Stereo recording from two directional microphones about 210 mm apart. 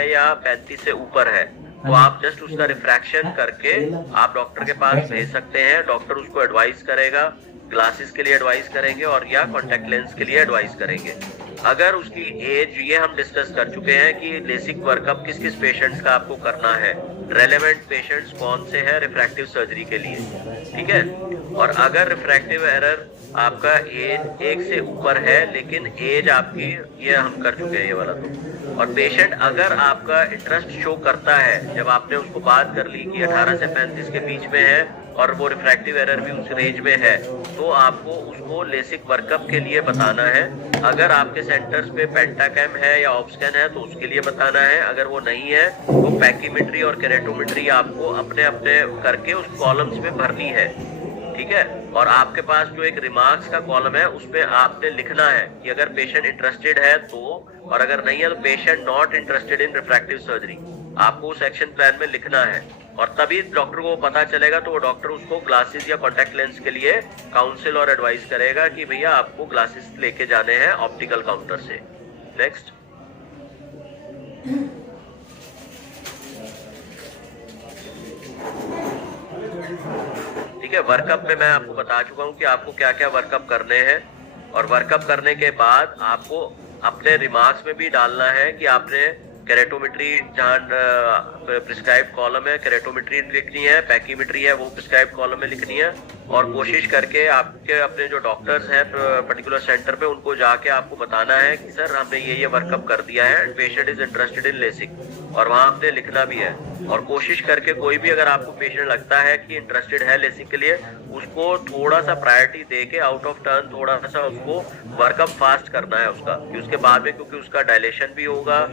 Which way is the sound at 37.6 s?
40° left (ahead or behind).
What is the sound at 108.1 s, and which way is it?
A man's voice, 40° left (ahead or behind).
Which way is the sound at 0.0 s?
40° left (ahead or behind).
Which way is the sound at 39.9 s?
40° left (ahead or behind).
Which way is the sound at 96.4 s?
40° left (ahead or behind).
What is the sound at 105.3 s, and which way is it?
A man's voice, 40° left (ahead or behind).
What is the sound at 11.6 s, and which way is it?
Speech, 40° left (ahead or behind).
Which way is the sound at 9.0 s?
40° left (ahead or behind).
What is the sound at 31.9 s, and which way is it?
A man's voice, 40° left (ahead or behind).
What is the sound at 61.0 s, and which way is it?
Speech, 40° left (ahead or behind).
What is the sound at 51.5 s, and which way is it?
Speech, 40° left (ahead or behind).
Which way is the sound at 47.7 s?
40° left (ahead or behind).